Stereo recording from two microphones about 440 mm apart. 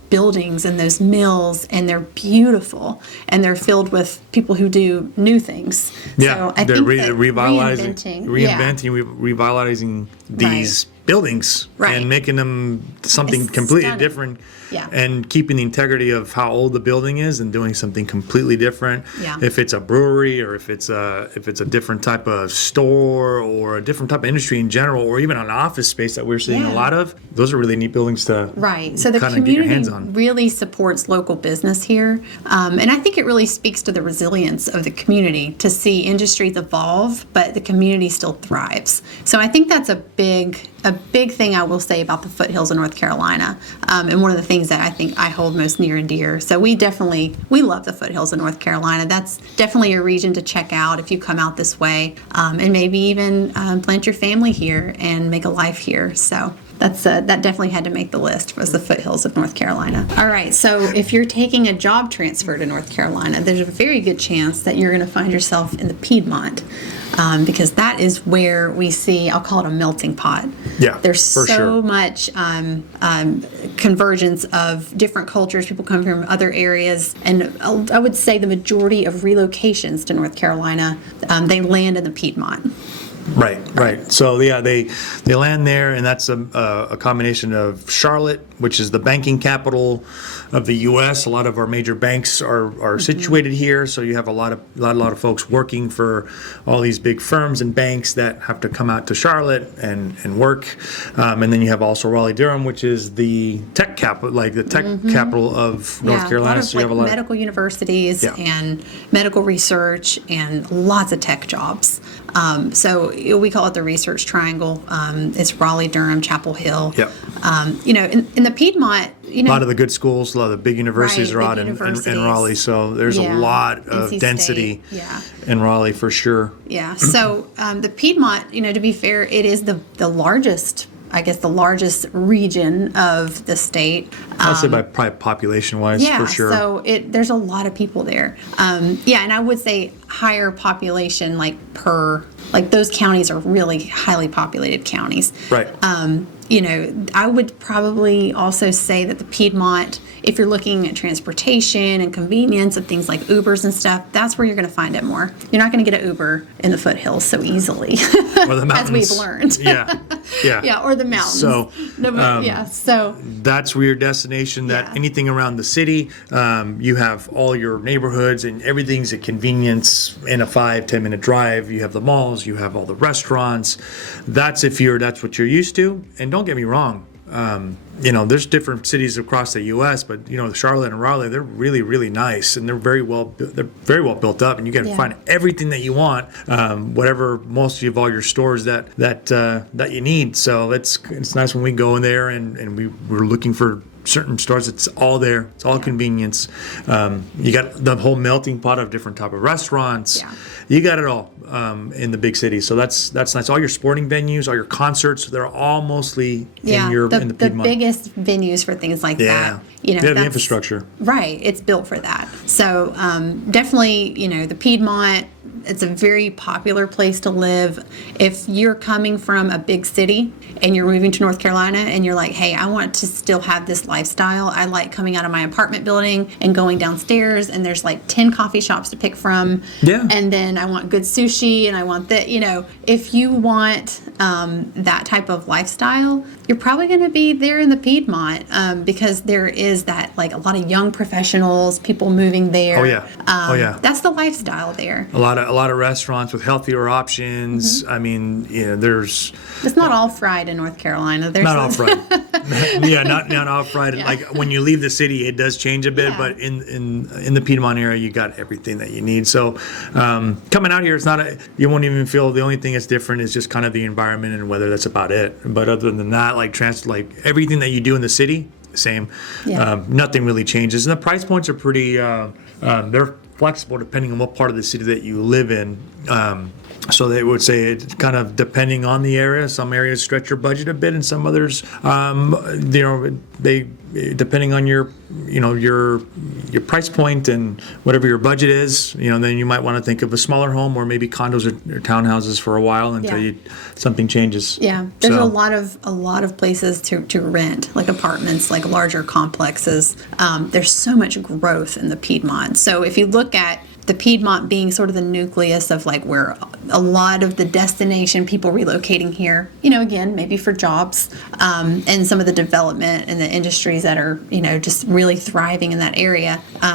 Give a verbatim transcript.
buildings and those mills, and they're beautiful, and they're filled with people who do new things. Yeah, so I they're think re- that revitalizing, reinventing, reinventing, yeah. re- revitalizing these right. buildings right. and making them something it's completely stunning. different. Yeah. And keeping the integrity of how old the building is and doing something completely different. Yeah. If it's a brewery or if it's a if it's a different type of store or a different type of industry in general, or even an office space that we're seeing yeah. a lot of, those are really neat buildings to right. So the kind of get your hands on. Really supports local business here, um, and I think it really speaks to the resilience of the community to see industries evolve, but the community still thrives. So I think that's a big a big thing I will say about the foothills of North Carolina, um, and one of the things that I think I hold most near and dear. So we definitely, we love the foothills of North Carolina. That's definitely a region to check out if you come out this way, um, and maybe even um, plant your family here and make a life here. So that's uh, that definitely had to make the list, was the foothills of North Carolina. All right, so if you're taking a job transfer to North Carolina, there's a very good chance that you're going to find yourself in the Piedmont, um, because that is where we see, I'll call it a melting pot. Yeah, there's so sure. much um, um, convergence of different cultures. People come from other areas, and I would say the majority of relocations to North Carolina, um, they land in the Piedmont. Right, right. So yeah, they they land there, and that's a, a combination of Charlotte, which is the banking capital of the U S A lot of our major banks are, are mm-hmm. situated here, so you have a lot of a lot, a lot of folks working for all these big firms and banks that have to come out to Charlotte and and work. Um, and then you have also Raleigh-Durham, which is the tech capital, like the tech mm-hmm. capital of North yeah, Carolina. A lot of, so you like, have a lot medical of, universities yeah. and medical research and lots of tech jobs. Um, so we call it the Research Triangle. Um, it's Raleigh, Durham, Chapel Hill. Yep. Um, you know, in, in the Piedmont, you know, a lot of the good schools, a lot of the big universities right, are out in, in, in Raleigh. So there's yeah. a lot of density yeah. in Raleigh for sure. Yeah. So um, the Piedmont, you know, to be fair, it is the the largest. I guess the largest region of the state. I'll um, say by probably population-wise, yeah, for sure. Yeah, so it there's a lot of people there. Um, yeah, and I would say higher population, like per, like those counties are really highly populated counties. Right. Um, you know, I would probably also say that the Piedmont, if you're looking at transportation and convenience of things like Ubers and stuff, that's where you're going to find it more. You're not going to get an Uber in the foothills so easily, or the mountains, as we've learned. Yeah, yeah, yeah, or the mountains. So, no, but, um, yeah, so that's where your destination. That yeah. anything around the city, um, you have all your neighborhoods and everything's a convenience in a five ten minute drive. You have the malls, you have all the restaurants. That's if you're that's what you're used to. And don't get me wrong, Um, you know, there's different cities across the U S, but you know, Charlotte and Raleigh, they're really, really nice, and they're very well, they're very well built up, and you can yeah. find everything that you want, um, whatever most of all your stores that that uh, that you need. So it's it's nice when we go in there and and we we're looking for certain stores. It's all there. It's all convenience. Um, you got the whole melting pot of different type of restaurants. Yeah. You got it all um, in the big city. So that's that's nice. All your sporting venues, all your concerts, they're all mostly yeah, in your the, in the Piedmont. The biggest venues for things like yeah. that. You know, yeah, the infrastructure. Right. It's built for that. So um, definitely, you know, the Piedmont, it's a very popular place to live. If you're coming from a big city and you're moving to North Carolina and you're like, hey, I want to still have this lifestyle. I like coming out of my apartment building and going downstairs and there's like ten coffee shops to pick from. Yeah. And then I want good sushi and I want that, you know, if you want um, that type of lifestyle, you're probably going to be there in the Piedmont um, because there is that, like a lot of young professionals, people moving there. Oh, yeah. Um, oh, yeah. That's the lifestyle there. A lot of, a lot of restaurants with healthier options. Mm-hmm. I mean, you know, there's... It's not uh, all fried in North Carolina. There's not all fried. yeah, not, not all fried. Yeah. Like when you leave the city, it does change a bit, yeah. but in, in in the Piedmont area, you got everything that you need. So um, coming out here, it's not a, you won't even feel, the only thing that's different is just kind of the environment and weather. That's about it. But other than that, like trans, like everything that you do in the city, same. Yeah. Um, nothing really changes. And the price points are pretty, uh, um, they're flexible depending on what part of the city that you live in. Um, so they would say it's kind of depending on the area. Some areas stretch your budget a bit, and some others, um, you know, they depending on your, you know, your your price point and whatever your budget is, you know, then you might want to think of a smaller home or maybe condos or, or townhouses for a while until yeah. you something changes. Yeah, there's so. a lot of a lot of places to, to rent, like apartments, like larger complexes. Um, there's so much growth in the Piedmont. So if you look at the Piedmont being sort of the nucleus of like where a lot of the destination people relocating here, you know, again, maybe for jobs, um, and some of the development and the industries that are, you know, just really thriving in that area. Um,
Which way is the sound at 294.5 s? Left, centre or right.
Right.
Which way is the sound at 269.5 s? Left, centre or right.
Left.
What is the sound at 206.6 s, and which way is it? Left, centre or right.
A woman's voice, right.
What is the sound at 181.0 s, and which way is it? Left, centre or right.
Speech, left.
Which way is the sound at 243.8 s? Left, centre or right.
Right.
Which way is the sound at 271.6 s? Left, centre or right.
Left.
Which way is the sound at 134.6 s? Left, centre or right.
Left.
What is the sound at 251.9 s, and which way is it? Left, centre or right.
A woman's voice, right.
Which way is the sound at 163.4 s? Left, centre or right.
Left.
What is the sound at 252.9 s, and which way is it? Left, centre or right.
Speech, left.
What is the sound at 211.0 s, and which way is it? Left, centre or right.
A woman's voice, right.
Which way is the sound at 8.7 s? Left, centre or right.
Left.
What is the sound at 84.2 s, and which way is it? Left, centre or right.
Speech, left.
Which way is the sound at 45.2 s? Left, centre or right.
Right.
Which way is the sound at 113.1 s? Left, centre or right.
Right.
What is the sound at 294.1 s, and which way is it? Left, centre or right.
Speech, left.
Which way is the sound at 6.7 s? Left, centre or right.
Left.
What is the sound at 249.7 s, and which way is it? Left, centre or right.
A woman's voice, right.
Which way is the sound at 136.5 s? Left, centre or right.
Right.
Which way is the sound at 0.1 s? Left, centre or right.
Right.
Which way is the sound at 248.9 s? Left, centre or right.
Left.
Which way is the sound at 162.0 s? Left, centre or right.
Right.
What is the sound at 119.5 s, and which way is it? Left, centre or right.
Speech, left.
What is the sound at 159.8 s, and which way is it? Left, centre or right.
Speech, right.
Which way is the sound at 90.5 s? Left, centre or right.
Left.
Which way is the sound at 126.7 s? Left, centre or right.
Right.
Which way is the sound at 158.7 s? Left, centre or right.
Right.